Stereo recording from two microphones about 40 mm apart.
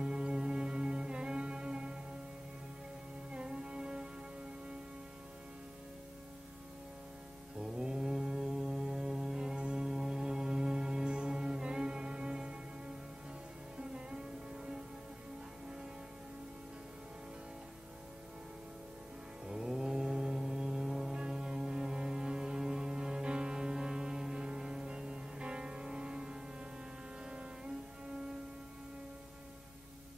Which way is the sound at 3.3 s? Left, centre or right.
Right.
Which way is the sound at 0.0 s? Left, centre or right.
Right.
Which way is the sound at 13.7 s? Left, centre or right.
Right.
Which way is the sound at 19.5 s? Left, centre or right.
Centre.